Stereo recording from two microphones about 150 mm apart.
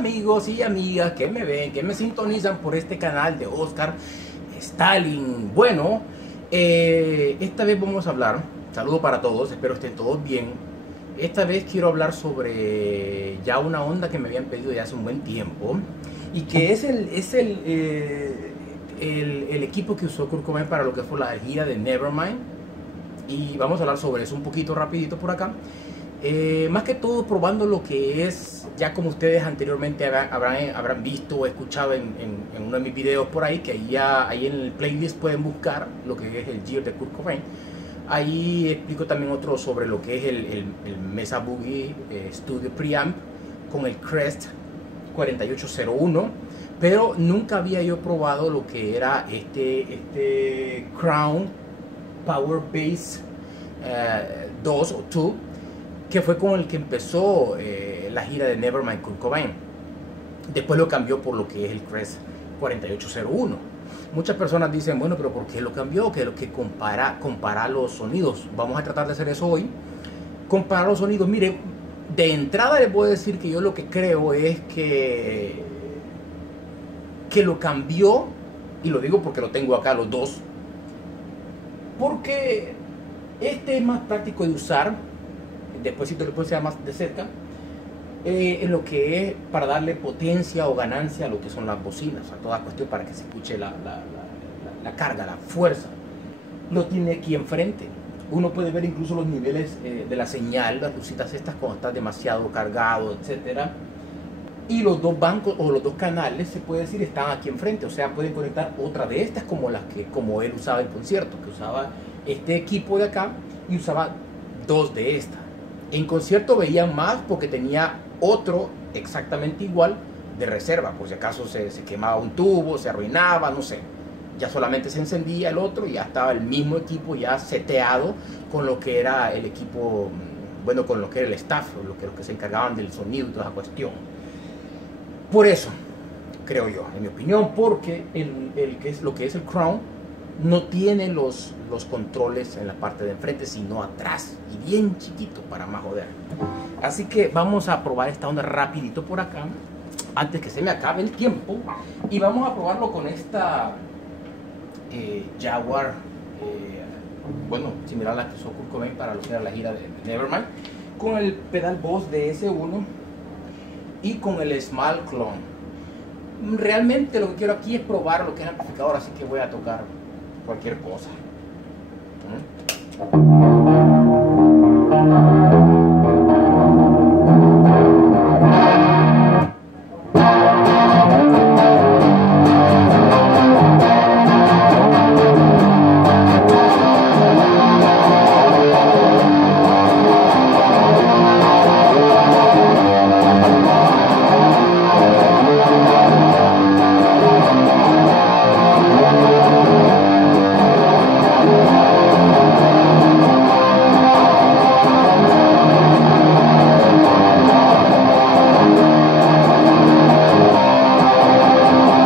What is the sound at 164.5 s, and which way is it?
Speech, 25° left (ahead or behind).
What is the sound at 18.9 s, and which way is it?
Speech, 15° left (ahead or behind).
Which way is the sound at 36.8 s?
20° left (ahead or behind).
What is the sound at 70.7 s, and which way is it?
Speech, 25° left (ahead or behind).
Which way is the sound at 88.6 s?
15° left (ahead or behind).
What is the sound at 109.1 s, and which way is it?
Speech, 20° left (ahead or behind).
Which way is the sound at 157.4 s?
25° left (ahead or behind).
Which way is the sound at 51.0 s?
25° left (ahead or behind).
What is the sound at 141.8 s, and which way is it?
Speech, 25° left (ahead or behind).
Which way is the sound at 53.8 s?
25° left (ahead or behind).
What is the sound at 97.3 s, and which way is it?
Speech, 15° left (ahead or behind).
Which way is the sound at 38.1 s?
20° left (ahead or behind).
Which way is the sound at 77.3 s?
20° left (ahead or behind).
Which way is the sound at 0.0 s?
20° left (ahead or behind).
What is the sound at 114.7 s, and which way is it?
Speech, 25° left (ahead or behind).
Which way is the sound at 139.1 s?
25° left (ahead or behind).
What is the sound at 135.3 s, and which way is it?
A man's voice, 20° left (ahead or behind).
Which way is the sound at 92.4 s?
20° left (ahead or behind).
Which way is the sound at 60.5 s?
20° left (ahead or behind).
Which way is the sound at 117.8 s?
25° left (ahead or behind).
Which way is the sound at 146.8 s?
20° left (ahead or behind).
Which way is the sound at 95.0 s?
20° left (ahead or behind).